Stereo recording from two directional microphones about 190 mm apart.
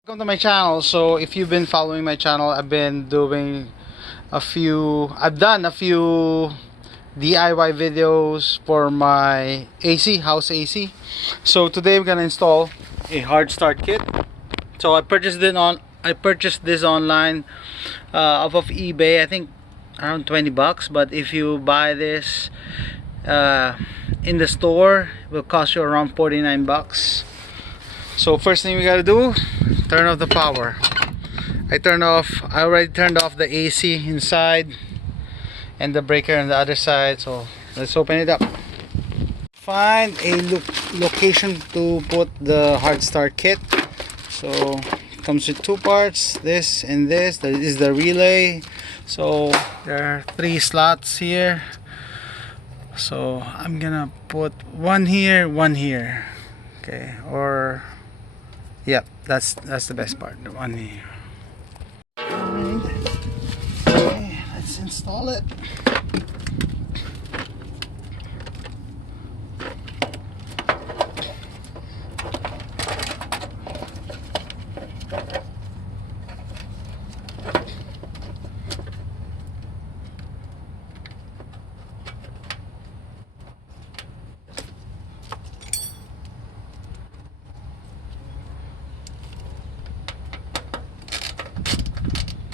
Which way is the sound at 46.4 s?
25° right (ahead or behind).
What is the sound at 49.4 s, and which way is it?
Speech, 10° right (ahead or behind).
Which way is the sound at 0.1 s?
5° right (ahead or behind).